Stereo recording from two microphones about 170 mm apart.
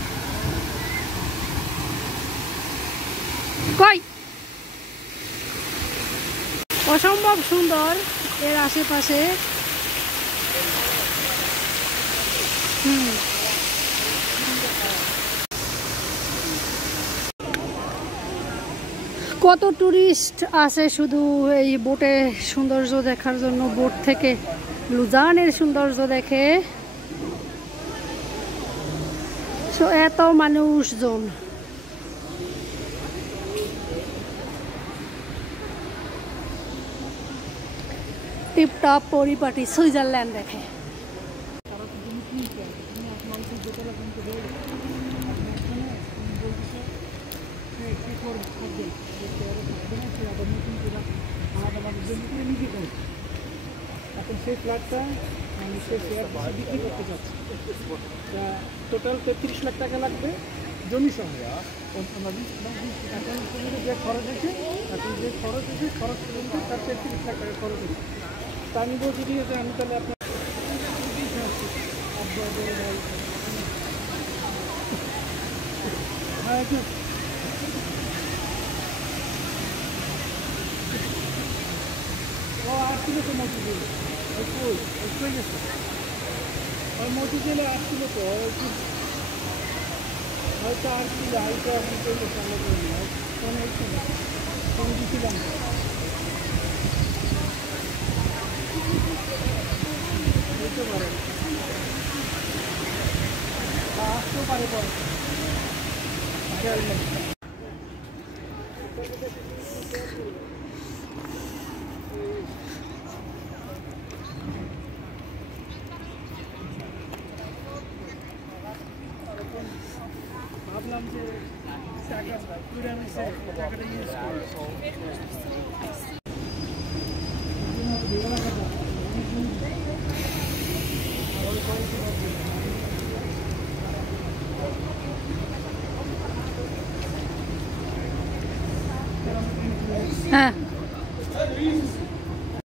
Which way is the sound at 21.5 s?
Centre (ahead or behind).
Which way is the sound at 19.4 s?
30° right (ahead or behind).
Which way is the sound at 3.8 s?
10° right (ahead or behind).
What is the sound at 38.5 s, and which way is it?
A woman's voice, 5° right (ahead or behind).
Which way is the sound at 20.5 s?
10° right (ahead or behind).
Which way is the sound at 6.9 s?
15° left (ahead or behind).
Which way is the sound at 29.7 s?
15° right (ahead or behind).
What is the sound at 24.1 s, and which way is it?
Speech, 5° right (ahead or behind).